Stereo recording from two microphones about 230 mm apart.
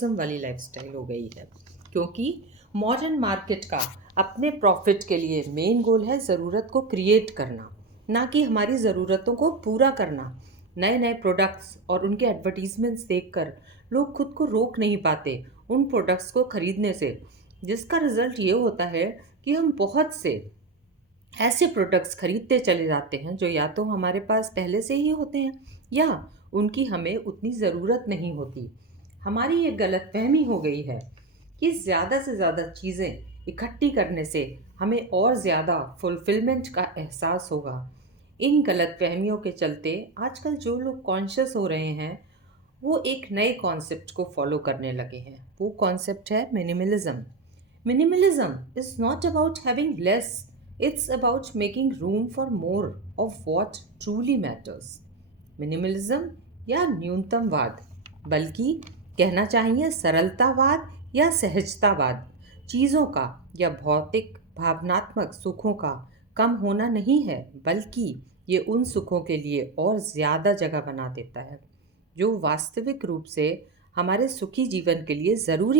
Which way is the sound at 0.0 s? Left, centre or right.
Right.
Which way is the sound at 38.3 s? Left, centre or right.
Right.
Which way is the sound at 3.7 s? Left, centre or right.
Right.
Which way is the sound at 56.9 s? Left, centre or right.
Right.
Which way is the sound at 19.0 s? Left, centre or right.
Right.